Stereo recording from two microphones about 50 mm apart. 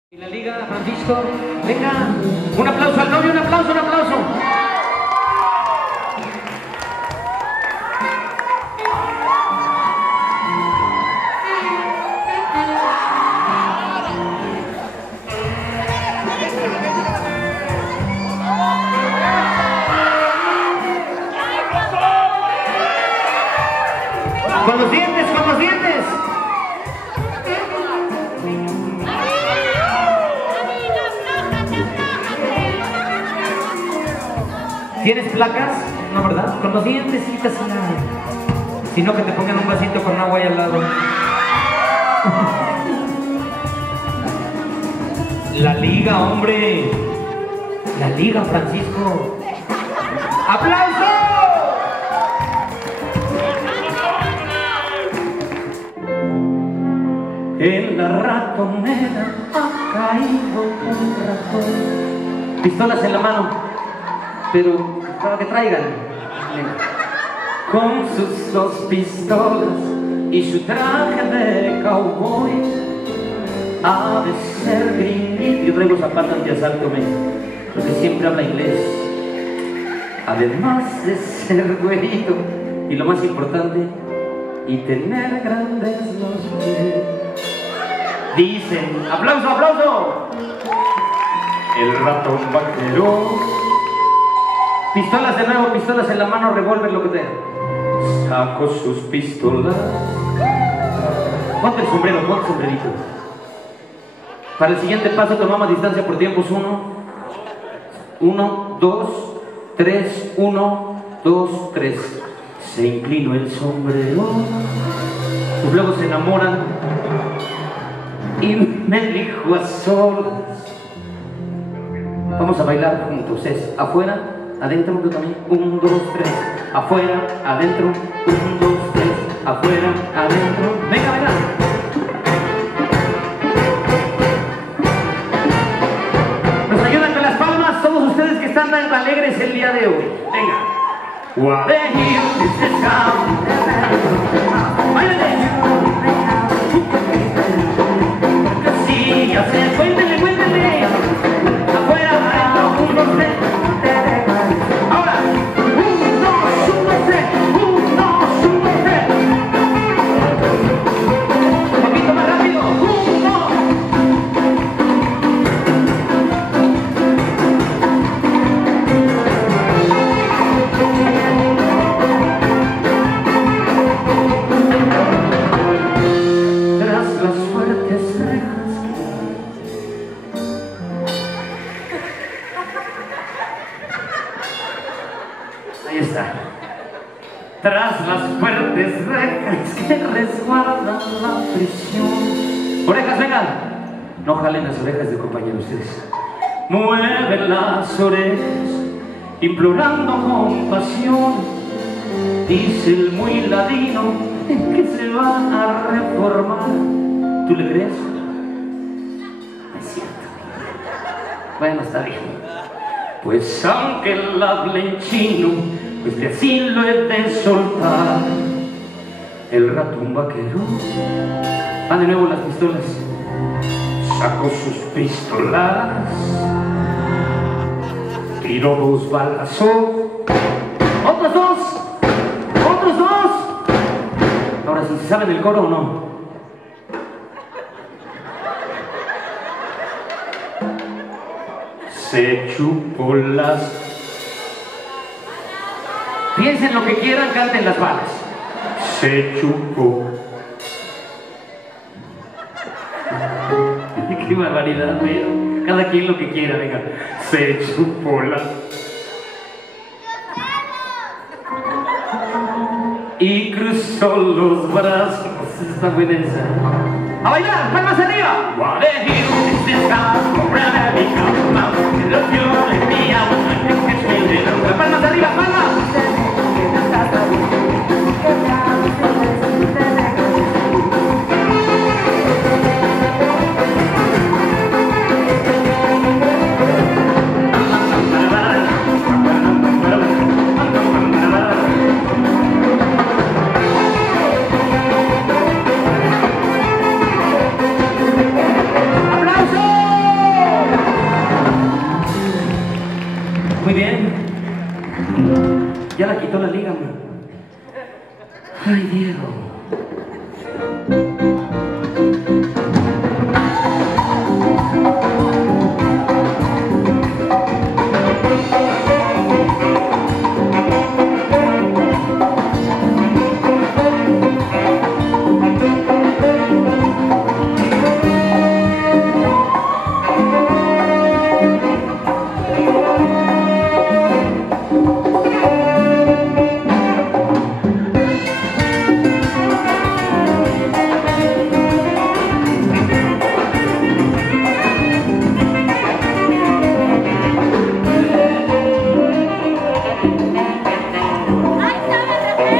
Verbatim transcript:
Y la Liga, Francisco, venga, un aplauso al novio, un aplauso, un aplauso. Con los dientes, con los dientes. ¿Tienes placas? No, ¿verdad? Con los dientes, quitas nada. Si no, que te pongan un vasito con agua ahí al lado. La Liga, hombre. La Liga, Francisco. ¡Aplausos! En la ratonera ha caído un ratón. Pistolas en la mano, pero para que traigan. Con sus dos pistolas y su traje de cowboy. Ha de ser gringuito. Yo traigo zapatos antiasalto, porque siempre habla inglés. Además de ser güerito, y lo más importante, y tener grandes los pies. Dicen, aplauso, aplauso. El ratón vaquero. Pistolas de nuevo, pistolas en la mano, revólver, lo que sea. Sacó sus pistolas. Ponte el sombrero, ponte el sombrerito. Para el siguiente paso tomamos distancia por tiempos. Uno, uno, dos, tres, uno, dos, tres. Se inclinó el sombrero. Pues luego se enamoran. Y me dijo a solas, vamos a bailar juntos. Es afuera, adentro, tú también. Un, dos, tres. Afuera, adentro. Un, dos, tres. Afuera, adentro. Venga, venga. Nos ayudan con las palmas todos ustedes que están tan alegres el día de hoy. Venga. What the hell is this sound? Ya sé, cuéntenle, cuéntenle. Afuera, adentro, un, dos, tres. Ahora, un, dos, un, tres. Un, dos, un, tres. Un poquito más rápido. Un, dos. Tras las fuertes rejas ahí está. Tras las fuertes rejas que resguardan la prisión. Orejas, vengan. No jalen las orejas de compañeros, ustedes. Mueven las orejas, implorando compasión. Dice el muy ladino que se va a reformar. ¿Tú le crees? No es cierto. Bueno, está bien. Pues aunque él hable en chino, pues de así lo he de soltar. El ratón vaquero va de nuevo las pistolas. Sacó sus pistolas, tiró dos balazos, otros dos, otros dos. Ahora sí, ¿se saben el coro o no? Se chupó las... Piensen lo que quieran, canten las balas. Se chupó. Qué barbaridad, pero cada quien lo que quiera, venga. Se chupó la... Y cruzó los brazos. Está buena esa. ¡A bailar! ¡Palmas arriba! What a hero is this house, forever become out. Look, you let me out, I think it's me little. ¡Palmas arriba, palmas! Muy bien. Ya la quitó la liga, man. Ay, Diego.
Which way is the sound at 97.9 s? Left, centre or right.
Centre.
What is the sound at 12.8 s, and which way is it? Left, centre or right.
Music, left.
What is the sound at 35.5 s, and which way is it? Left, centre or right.
Speech, left.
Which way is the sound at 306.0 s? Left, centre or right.
Centre.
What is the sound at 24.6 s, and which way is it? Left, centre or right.
A man's voice, left.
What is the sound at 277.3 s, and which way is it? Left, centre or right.
Music, left.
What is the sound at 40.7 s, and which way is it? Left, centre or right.
Music, centre.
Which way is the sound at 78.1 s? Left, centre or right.
Centre.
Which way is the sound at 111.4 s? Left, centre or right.
Right.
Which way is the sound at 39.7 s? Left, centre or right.
Left.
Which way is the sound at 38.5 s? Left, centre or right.
Left.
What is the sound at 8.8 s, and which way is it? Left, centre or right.
Music, left.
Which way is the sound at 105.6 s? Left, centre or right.
Centre.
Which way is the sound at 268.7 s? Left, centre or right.
Centre.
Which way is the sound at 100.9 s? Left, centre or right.
Left.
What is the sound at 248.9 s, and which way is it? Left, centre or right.
A man's voice, centre.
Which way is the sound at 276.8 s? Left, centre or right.
Centre.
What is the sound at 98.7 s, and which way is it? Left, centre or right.
A man's voice, right.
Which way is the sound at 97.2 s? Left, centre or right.
Centre.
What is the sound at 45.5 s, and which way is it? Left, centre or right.
Speech, left.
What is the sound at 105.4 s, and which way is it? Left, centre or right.
A man's voice, centre.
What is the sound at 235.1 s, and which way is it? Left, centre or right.
A man's voice, centre.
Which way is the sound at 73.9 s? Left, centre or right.
Centre.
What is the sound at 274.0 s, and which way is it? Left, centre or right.
Music, left.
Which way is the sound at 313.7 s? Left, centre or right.
Centre.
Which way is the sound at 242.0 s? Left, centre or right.
Centre.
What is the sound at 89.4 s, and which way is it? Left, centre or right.
A man's voice, centre.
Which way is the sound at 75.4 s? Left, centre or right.
Centre.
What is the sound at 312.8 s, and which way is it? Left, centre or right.
Music, centre.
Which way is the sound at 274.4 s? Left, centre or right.
Centre.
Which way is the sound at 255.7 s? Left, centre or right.
Centre.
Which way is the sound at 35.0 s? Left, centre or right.
Left.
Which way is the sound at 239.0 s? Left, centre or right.
Right.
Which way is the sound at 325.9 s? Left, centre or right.
Centre.